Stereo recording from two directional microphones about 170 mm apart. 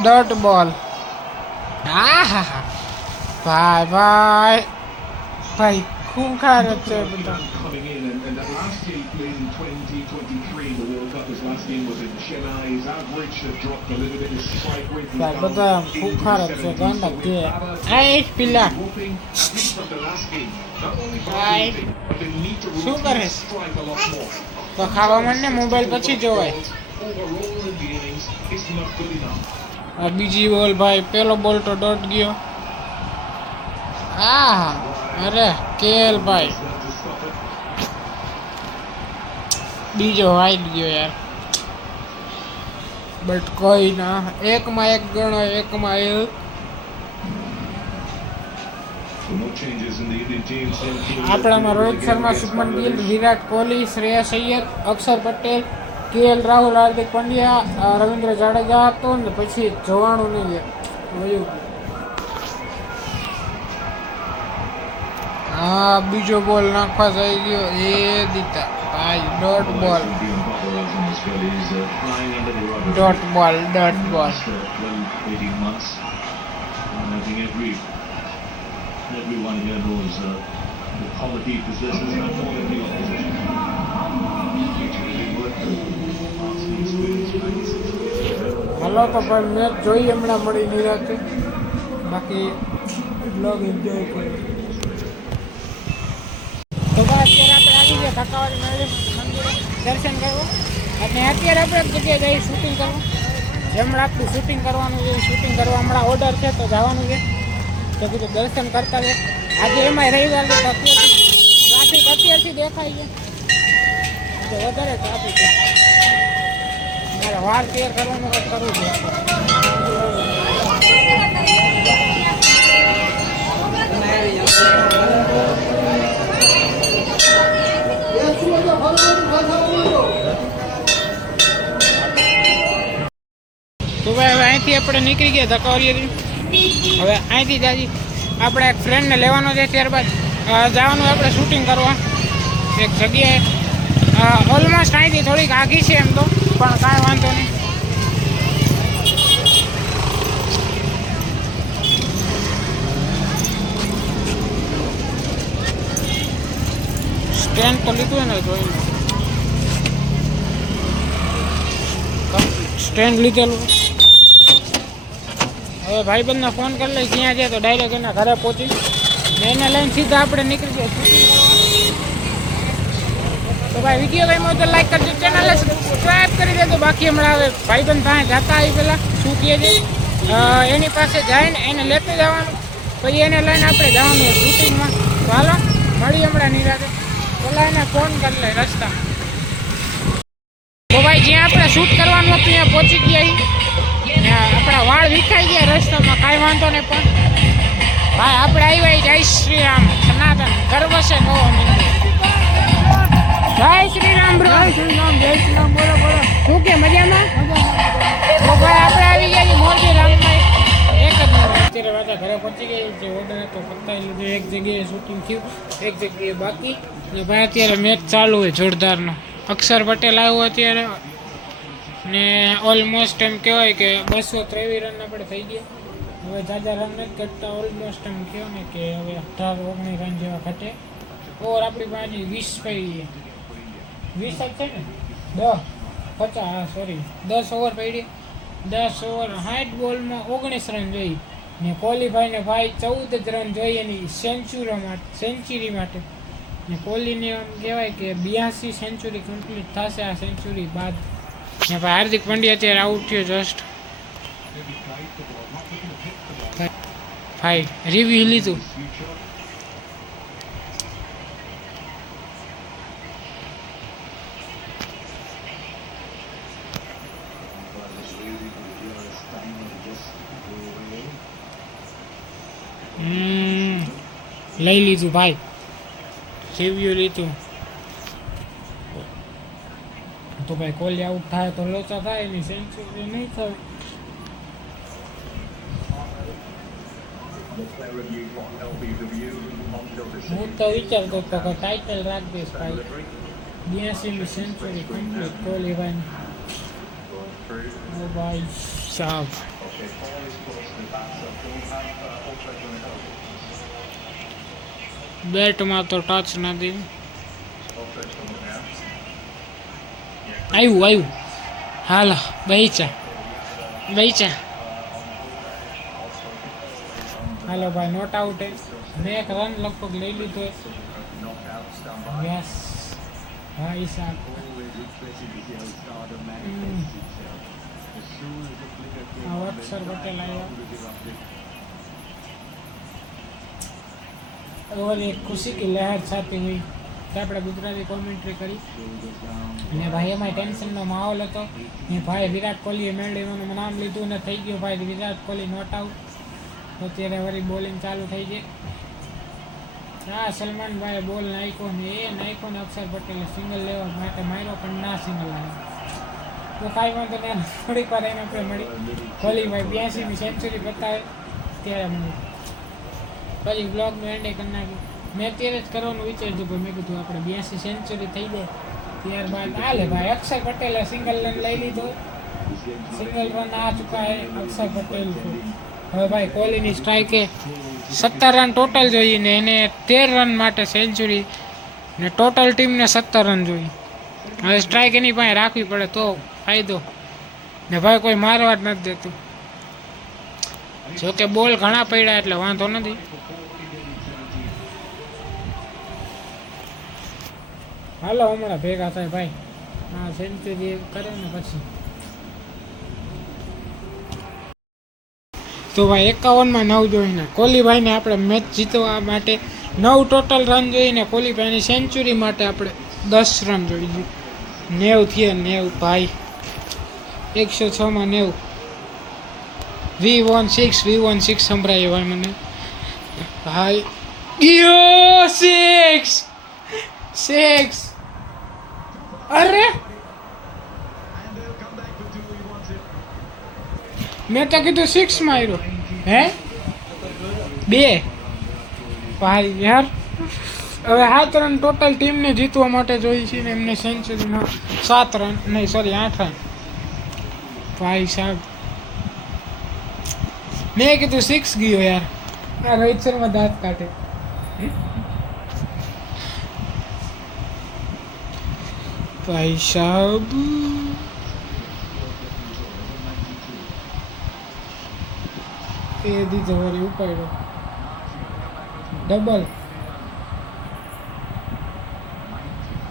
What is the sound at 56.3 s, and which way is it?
Speech, 30° left (ahead or behind).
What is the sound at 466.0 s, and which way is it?
Speech, 40° right (ahead or behind).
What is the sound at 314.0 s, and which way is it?
A woman's voice, 30° left (ahead or behind).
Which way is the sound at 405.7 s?
10° left (ahead or behind).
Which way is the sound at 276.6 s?
25° left (ahead or behind).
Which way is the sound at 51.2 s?
50° left (ahead or behind).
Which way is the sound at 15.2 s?
20° left (ahead or behind).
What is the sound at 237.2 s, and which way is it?
Speech, 5° left (ahead or behind).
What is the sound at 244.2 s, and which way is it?
Speech, 10° left (ahead or behind).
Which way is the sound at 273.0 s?
40° left (ahead or behind).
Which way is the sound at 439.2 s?
20° left (ahead or behind).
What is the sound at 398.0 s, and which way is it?
Speech, 15° left (ahead or behind).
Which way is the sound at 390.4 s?
20° left (ahead or behind).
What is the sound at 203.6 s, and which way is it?
A woman's voice, 15° right (ahead or behind).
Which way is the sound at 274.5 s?
45° left (ahead or behind).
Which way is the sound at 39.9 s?
35° left (ahead or behind).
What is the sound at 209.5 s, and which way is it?
Music, 30° right (ahead or behind).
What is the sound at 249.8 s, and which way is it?
Speech, 10° left (ahead or behind).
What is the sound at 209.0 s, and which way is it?
Music, 5° left (ahead or behind).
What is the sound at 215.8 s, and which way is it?
Speech, 15° left (ahead or behind).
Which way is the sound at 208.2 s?
15° right (ahead or behind).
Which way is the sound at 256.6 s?
60° left (ahead or behind).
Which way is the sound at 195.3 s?
15° left (ahead or behind).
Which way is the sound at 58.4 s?
25° left (ahead or behind).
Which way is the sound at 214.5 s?
25° left (ahead or behind).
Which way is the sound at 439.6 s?
10° left (ahead or behind).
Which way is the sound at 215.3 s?
35° left (ahead or behind).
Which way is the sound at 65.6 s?
15° left (ahead or behind).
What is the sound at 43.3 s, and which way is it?
Speech, 25° left (ahead or behind).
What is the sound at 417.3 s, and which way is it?
Speech, 5° right (ahead or behind).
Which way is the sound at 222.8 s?
35° left (ahead or behind).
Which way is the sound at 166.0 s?
5° left (ahead or behind).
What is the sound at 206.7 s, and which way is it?
Speech, 55° left (ahead or behind).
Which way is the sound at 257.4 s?
15° left (ahead or behind).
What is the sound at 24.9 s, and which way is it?
A woman's voice, centre (ahead or behind).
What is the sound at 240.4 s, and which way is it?
Speech, 5° left (ahead or behind).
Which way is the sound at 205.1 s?
60° right (ahead or behind).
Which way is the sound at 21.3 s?
5° right (ahead or behind).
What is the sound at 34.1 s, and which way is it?
Speech, 30° left (ahead or behind).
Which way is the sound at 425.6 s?
5° left (ahead or behind).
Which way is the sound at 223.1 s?
15° left (ahead or behind).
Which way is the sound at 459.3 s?
10° left (ahead or behind).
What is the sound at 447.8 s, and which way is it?
Speech, centre (ahead or behind).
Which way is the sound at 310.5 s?
35° left (ahead or behind).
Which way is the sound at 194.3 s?
5° left (ahead or behind).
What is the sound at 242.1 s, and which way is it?
Speech, 15° left (ahead or behind).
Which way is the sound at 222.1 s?
20° left (ahead or behind).